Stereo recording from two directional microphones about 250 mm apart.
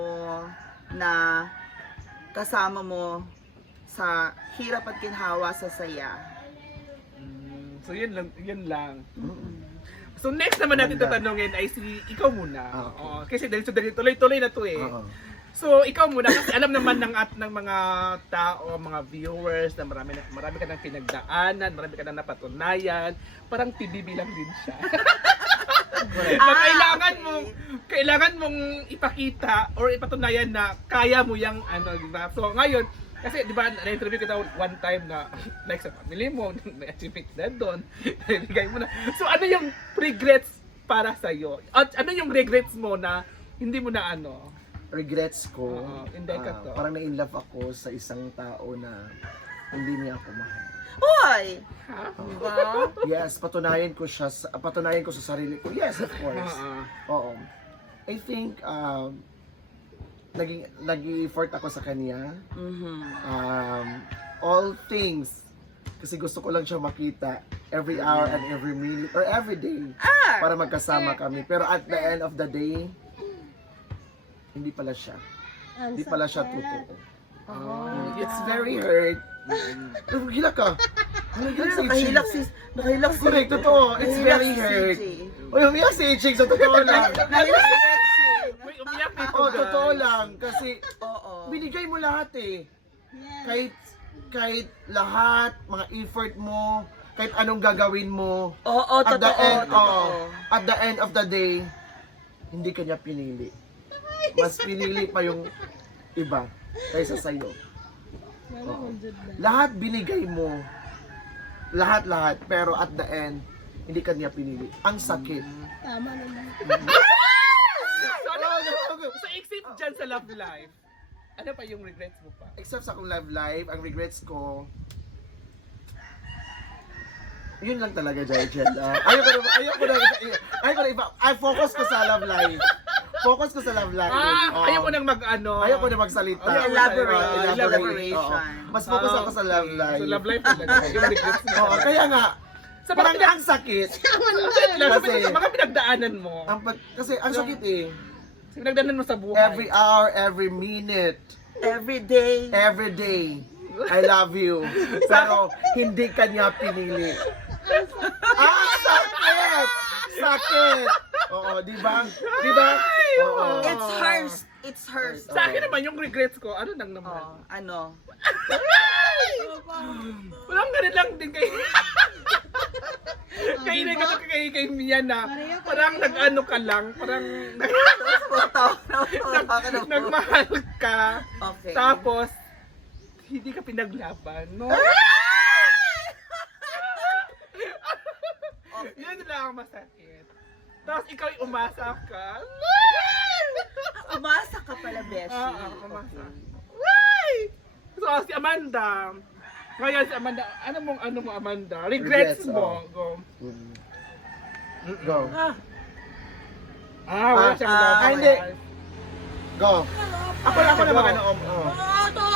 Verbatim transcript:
na kasama mo sa hirap at ginhawa sa saya. Mm, so yun lang, yun lang. Mm-hmm. So next naman natin tatanungin ay si ikaw muna. Okay. Oh, kasi dahil so, tuloy-tuloy na to eh. Uh-huh. So ikaw muna kasi alam naman ng at ng mga tao, mga viewers na marami marami ka nang pinagdaanan, marami ka nang napatunayan, parang P B B lang din siya. ah, kailangan okay. mong kailangan mong ipakita or ipatunayan na kaya mo yang ano, di ba? So ngayon kasi di ba na-interview kita one time na like sa family mo, na-achieve na doon, nabigay mo na. So ano yung regrets para sa iyo? At ano yung regrets mo na hindi mo na ano? Regrets ko, uh, uh, parang na-inlove ako sa isang tao na hindi niya ako mahal. Hoy! Uh, diba? Yes, patunayan ko siya, patunayan ko sa sarili ko. Yes, of course. Uh-uh. Oo. I think, uh, naging, nag-effort ako sa kanya. Mm-hmm. Um, all things, kasi gusto ko lang siya makita every hour and every minute, or every day, ah, para magkasama kami. Pero at the end of the day, hindi pala siya. Hindi pala siya totoo. Oh, it's very hurt. Hilak ka. Nakahilak si... Nakahilak si... Correct, totoo. It's very hurt. Uy, umiyak si Iching. So, totoo lang. Nakahilak si Iching. Uy, umiyak nito. Oo, totoo lang. Kasi, binigay mo lahat eh. Kahit, kahit lahat, mga effort mo, kahit anong gagawin mo. Oo, totoo. At the end of the day, hindi kanya pinili. Mas pinili pa yung iba kaysa sa'yo. Oh. Lahat binigay mo. Lahat-lahat. Pero at the end, hindi kanya pinili. Ang sakit. Tama naman. So, ano, so, except dyan sa love life, ano pa yung regrets mo pa? Except sa akong love life, ang regrets ko, yun lang talaga, Jai-Jen. Uh, ayaw ko na, ayaw ko na, ayaw ko na iba. I focus ko sa love life. Focus ko sa love life. Ah, oh. Ayaw ko nang mag-ano. Ayaw ko nang magsalita. Oh, elaborate. Uh, elaboration. Oh. Mas focus ako sa love life. So love life talaga. Yung regrets mo. Oh, kaya nga, sa parang pinag- ang sakit. Kasi, sa mga pinagdaanan mo. Ang, kasi ang sakit eh. Pinagdaanan mo sa buhay. Every hour, every minute. Every day. Every day. I love you. Pero hindi kanya pinili. Ang sakit! Sakit! Oo, di ba? Di ba? Oo. It's hers. It's hers. Sa akin naman yung regrets ko, ano nang naman? Oh, ano? Walang ganun lang din kay... Kaya na ka kay kay Mia na parang nag-ano ka lang, parang nagmahal ka. Okay. Tapos hindi ka pinaglaban, no? Okay. Yun lang ang masakit. Tapos ikaw ay umasa ka. Umasa ka pala, Beshi. Oo, uh, umasa. Okay. So, si Amanda. Ngayon si Amanda, ano mong ano mo Amanda? Regrets, Regrets mo. Oh. Go. Mm. Go. Ah, ah wala ah, siyang love. Ah, hindi. Go. Ako lang ako na mag-ano.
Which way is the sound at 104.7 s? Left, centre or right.
Centre.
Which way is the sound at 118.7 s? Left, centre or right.
Centre.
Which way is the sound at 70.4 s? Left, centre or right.
Centre.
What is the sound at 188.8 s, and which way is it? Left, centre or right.
Speech, centre.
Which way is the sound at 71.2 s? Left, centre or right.
Centre.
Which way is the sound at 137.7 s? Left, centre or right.
Centre.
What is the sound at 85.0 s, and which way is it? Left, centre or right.
Speech, centre.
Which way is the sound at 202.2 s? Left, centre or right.
Centre.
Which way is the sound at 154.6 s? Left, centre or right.
Centre.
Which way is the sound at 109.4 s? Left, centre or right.
Centre.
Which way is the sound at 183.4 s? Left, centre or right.
Centre.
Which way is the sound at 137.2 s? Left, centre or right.
Centre.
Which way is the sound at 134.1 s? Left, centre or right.
Centre.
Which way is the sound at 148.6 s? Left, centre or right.
Centre.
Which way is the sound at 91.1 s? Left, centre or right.
Centre.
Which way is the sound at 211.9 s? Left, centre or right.
Centre.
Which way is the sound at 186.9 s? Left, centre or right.
Centre.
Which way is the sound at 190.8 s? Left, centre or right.
Centre.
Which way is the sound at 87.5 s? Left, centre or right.
Centre.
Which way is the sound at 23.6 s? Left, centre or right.
Centre.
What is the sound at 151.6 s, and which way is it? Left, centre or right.
Speech, centre.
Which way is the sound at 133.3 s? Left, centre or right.
Centre.